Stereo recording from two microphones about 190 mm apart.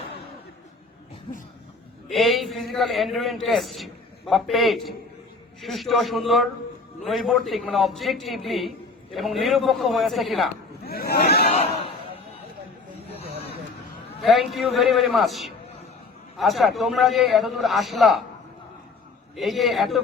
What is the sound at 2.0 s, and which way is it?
A man's voice, centre (ahead or behind).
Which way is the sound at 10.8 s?
55° left (ahead or behind).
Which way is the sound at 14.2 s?
Centre (ahead or behind).